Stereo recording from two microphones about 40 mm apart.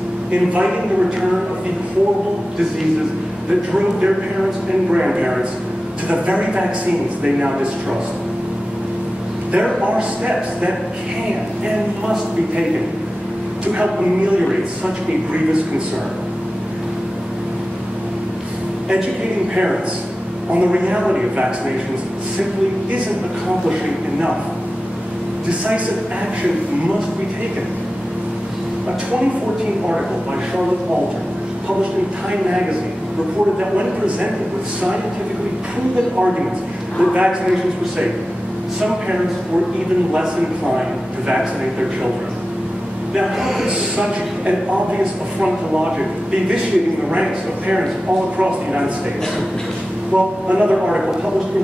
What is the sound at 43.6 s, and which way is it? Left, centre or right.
A man's voice, right.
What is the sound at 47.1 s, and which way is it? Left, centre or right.
A man's voice, right.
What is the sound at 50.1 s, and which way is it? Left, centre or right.
A man's voice, right.